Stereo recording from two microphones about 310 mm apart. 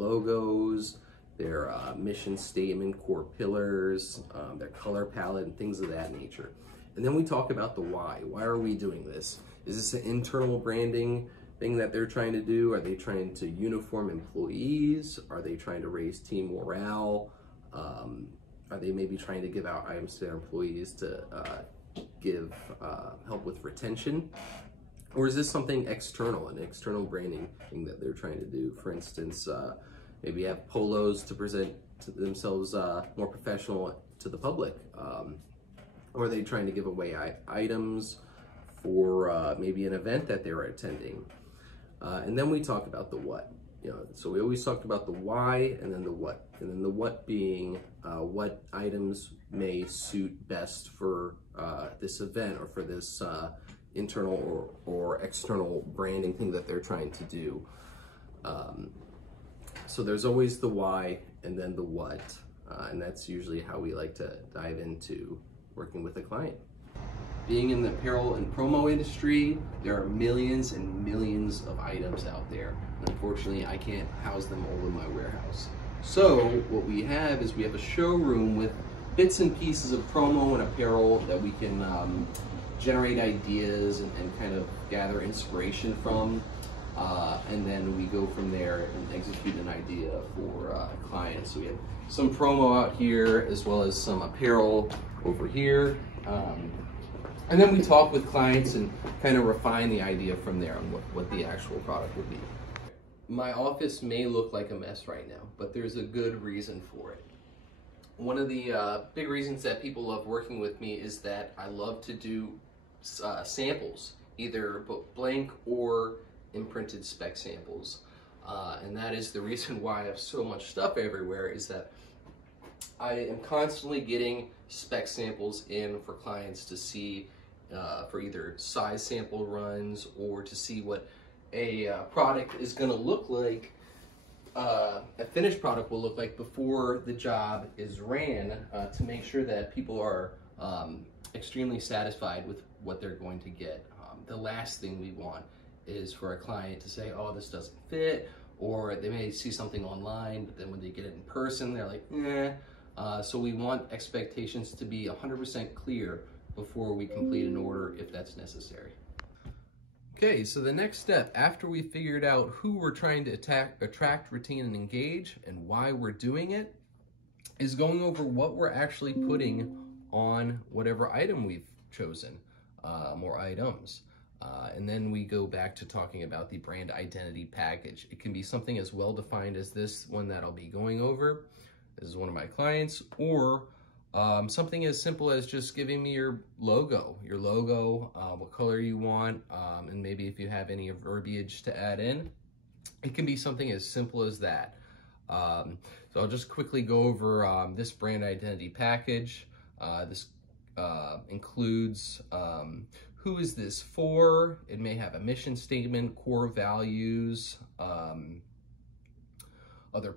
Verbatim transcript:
logos, their uh, mission statement, core pillars, um, their color palette, and things of that nature. And then we talk about the why. Why are we doing this? Is this an internal branding thing that they're trying to do? Are they trying to uniform employees? Are they trying to raise team morale? Um, are they maybe trying to give out items to their employees to uh, give uh, help with retention? Or is this something external, an external branding thing that they're trying to do? For instance, uh, maybe have polos to present to themselves uh, more professional to the public. Um, or are they trying to give away items for uh, maybe an event that they were attending? Uh, and then we talk about the what. You know, so we always talked about the why and then the what. And then the what being uh, what items may suit best for uh, this event or for this uh, internal or, or external branding thing that they're trying to do. Um, so there's always the why and then the what. Uh, and that's usually how we like to dive into working with a client. Being in the apparel and promo industry, there are millions and millions of items out there. Unfortunately, I can't house them all in my warehouse. So what we have is we have a showroom with bits and pieces of promo and apparel that we can um, generate ideas and, and kind of gather inspiration from. Uh, and then we go from there and execute an idea for uh, clients. So we have some promo out here as well as some apparel over here. Um, And then we talk with clients and kind of refine the idea from there on what, what the actual product would be. My office may look like a mess right now, but there's a good reason for it. One of the uh, big reasons that people love working with me is that I love to do uh, samples, either blank or imprinted spec samples. Uh, and that is the reason why I have so much stuff everywhere, is that I am constantly getting spec samples in for clients to see uh, for either size sample runs or to see what a uh, product is going to look like, uh, a finished product will look like before the job is ran, uh, to make sure that people are um, extremely satisfied with what they're going to get. Um, the last thing we want is for a client to say, oh, this doesn't fit, or they may see something online, but then when they get it in person, they're like, eh. Uh, so we want expectations to be one hundred percent clear before we complete an order if that's necessary. Okay, so the next step, after we figured out who we're trying to attack, attract, retain, and engage, and why we're doing it, is going over what we're actually putting on whatever item we've chosen, um, or items. Uh, and then we go back to talking about the brand identity package. It can be something as well defined as this one that I'll be going over. This is one of my clients, or um, something as simple as just giving me your logo, your logo, uh, what color you want, um, and maybe if you have any verbiage to add in. It can be something as simple as that. Um, so I'll just quickly go over um, this brand identity package. Uh, this uh, includes um, who is this for? It may have a mission statement, core values, um, other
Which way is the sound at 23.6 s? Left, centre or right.
Centre.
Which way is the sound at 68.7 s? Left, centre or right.
Centre.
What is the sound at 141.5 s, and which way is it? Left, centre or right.
Speech, centre.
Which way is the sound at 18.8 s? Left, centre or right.
Centre.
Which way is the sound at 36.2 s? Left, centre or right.
Centre.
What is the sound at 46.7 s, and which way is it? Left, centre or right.
Speech, centre.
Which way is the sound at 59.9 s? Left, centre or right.
Centre.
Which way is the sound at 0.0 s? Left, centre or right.
Centre.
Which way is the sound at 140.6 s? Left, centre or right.
Centre.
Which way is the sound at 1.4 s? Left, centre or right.
Centre.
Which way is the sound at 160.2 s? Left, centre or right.
Left.